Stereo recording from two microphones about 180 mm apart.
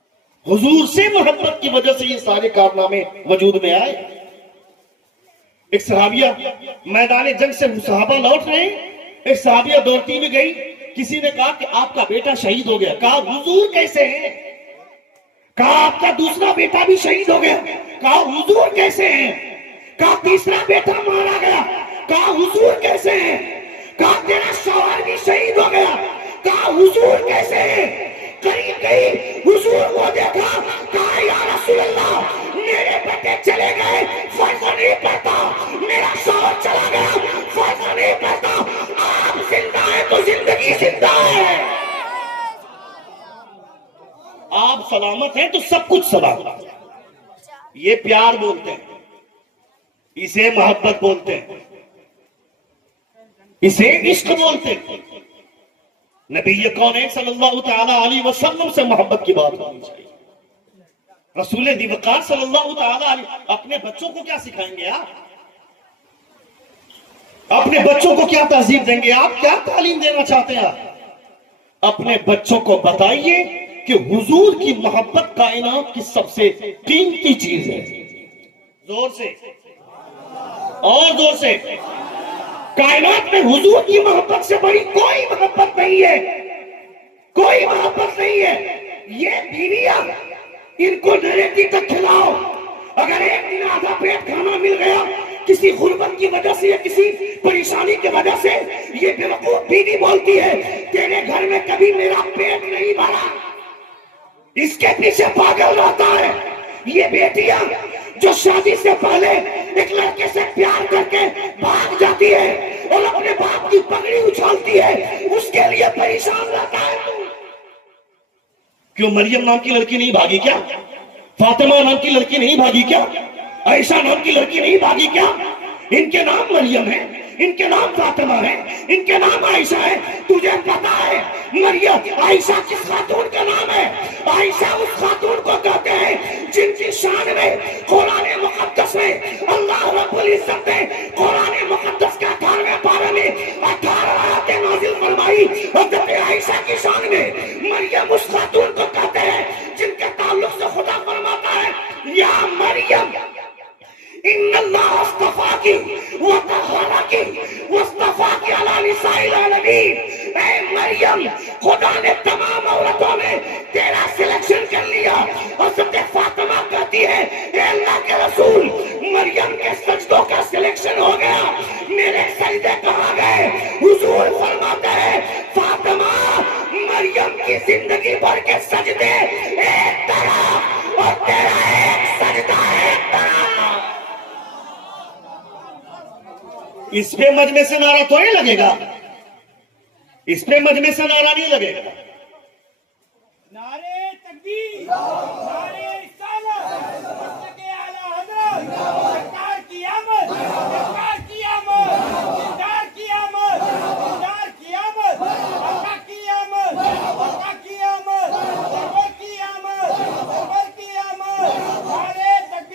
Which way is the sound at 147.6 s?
45° right (ahead or behind).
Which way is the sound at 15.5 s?
45° right (ahead or behind).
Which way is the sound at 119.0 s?
50° right (ahead or behind).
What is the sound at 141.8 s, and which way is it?
Scratching, 45° right (ahead or behind).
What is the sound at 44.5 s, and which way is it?
Speech, 50° right (ahead or behind).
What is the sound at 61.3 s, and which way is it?
Speech, 50° right (ahead or behind).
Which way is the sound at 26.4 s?
45° right (ahead or behind).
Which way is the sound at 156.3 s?
45° right (ahead or behind).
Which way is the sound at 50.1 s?
50° right (ahead or behind).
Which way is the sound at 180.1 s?
45° right (ahead or behind).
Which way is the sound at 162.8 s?
50° right (ahead or behind).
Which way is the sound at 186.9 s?
45° right (ahead or behind).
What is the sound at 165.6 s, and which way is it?
Music, 45° right (ahead or behind).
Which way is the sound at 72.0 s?
50° right (ahead or behind).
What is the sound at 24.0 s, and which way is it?
Music, 45° right (ahead or behind).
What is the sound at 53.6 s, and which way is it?
Speech, 45° right (ahead or behind).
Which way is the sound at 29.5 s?
45° right (ahead or behind).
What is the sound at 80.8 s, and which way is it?
A man's voice, 50° right (ahead or behind).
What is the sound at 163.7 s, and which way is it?
Music, 45° right (ahead or behind).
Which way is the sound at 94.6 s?
45° right (ahead or behind).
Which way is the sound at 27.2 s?
45° right (ahead or behind).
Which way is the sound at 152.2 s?
45° right (ahead or behind).